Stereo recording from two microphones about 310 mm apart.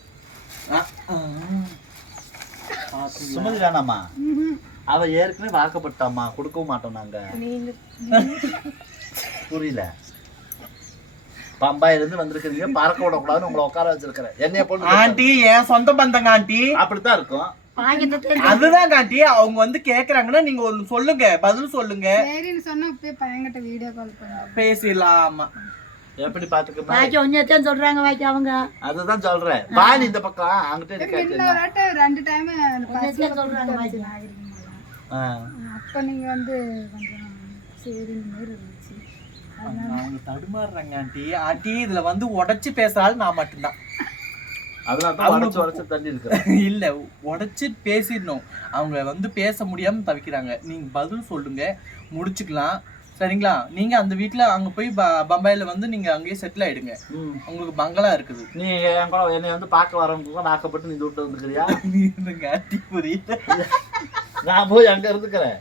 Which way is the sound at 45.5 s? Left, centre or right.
Centre.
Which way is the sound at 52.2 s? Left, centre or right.
Centre.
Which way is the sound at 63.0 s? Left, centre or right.
Centre.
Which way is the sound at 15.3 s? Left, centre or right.
Centre.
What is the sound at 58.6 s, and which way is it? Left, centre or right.
Speech, centre.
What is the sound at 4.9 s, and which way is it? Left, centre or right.
Speech, right.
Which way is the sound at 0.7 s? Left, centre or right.
Right.